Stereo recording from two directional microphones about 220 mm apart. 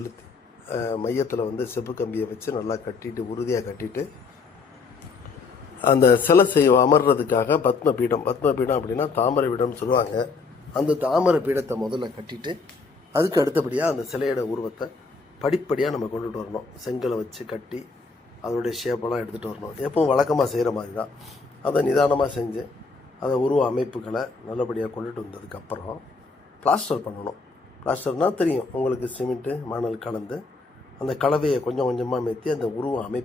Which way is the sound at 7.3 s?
10° left (ahead or behind).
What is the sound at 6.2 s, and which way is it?
A man's voice, 40° left (ahead or behind).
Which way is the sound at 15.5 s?
Centre (ahead or behind).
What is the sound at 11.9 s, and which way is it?
A man's voice, 20° right (ahead or behind).